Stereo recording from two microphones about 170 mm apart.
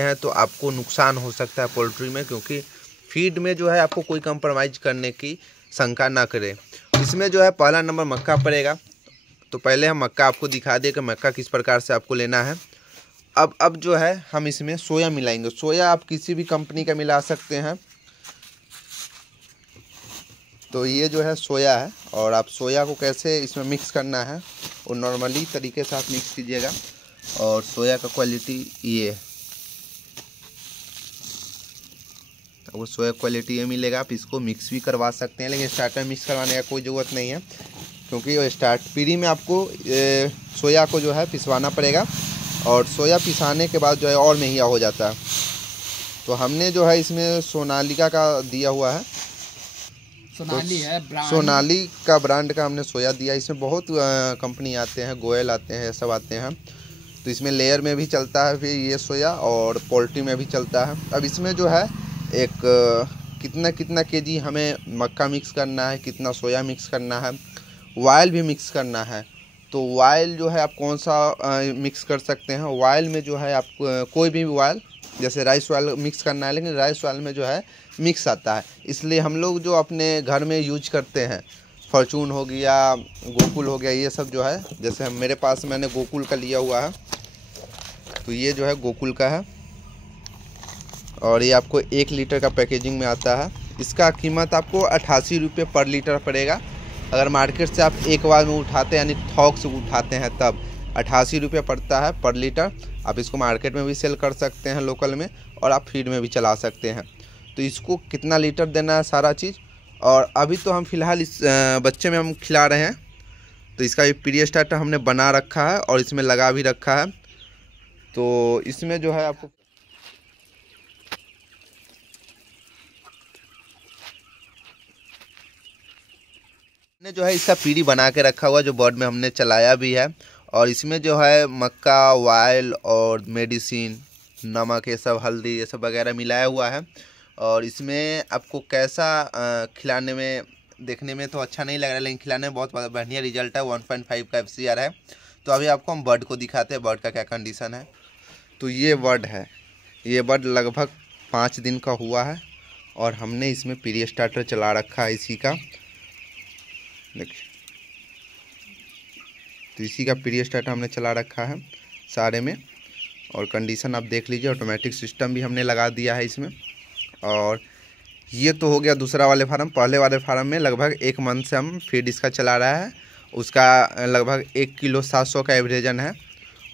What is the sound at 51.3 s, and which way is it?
Speech, 5° left (ahead or behind).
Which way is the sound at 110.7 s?
10° left (ahead or behind).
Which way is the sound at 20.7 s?
5° left (ahead or behind).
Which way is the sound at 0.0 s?
5° left (ahead or behind).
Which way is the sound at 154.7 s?
10° left (ahead or behind).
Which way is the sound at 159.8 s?
5° left (ahead or behind).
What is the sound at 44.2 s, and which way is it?
Speech, 10° left (ahead or behind).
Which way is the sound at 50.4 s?
20° left (ahead or behind).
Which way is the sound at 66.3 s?
5° left (ahead or behind).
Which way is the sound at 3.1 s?
Centre (ahead or behind).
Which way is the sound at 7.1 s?
15° left (ahead or behind).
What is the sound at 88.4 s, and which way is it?
Speech, 5° left (ahead or behind).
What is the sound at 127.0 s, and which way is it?
Speech, centre (ahead or behind).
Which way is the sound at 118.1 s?
10° right (ahead or behind).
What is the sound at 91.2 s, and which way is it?
Speech, 5° left (ahead or behind).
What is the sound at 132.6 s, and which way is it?
Speech, 5° left (ahead or behind).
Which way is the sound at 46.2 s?
5° left (ahead or behind).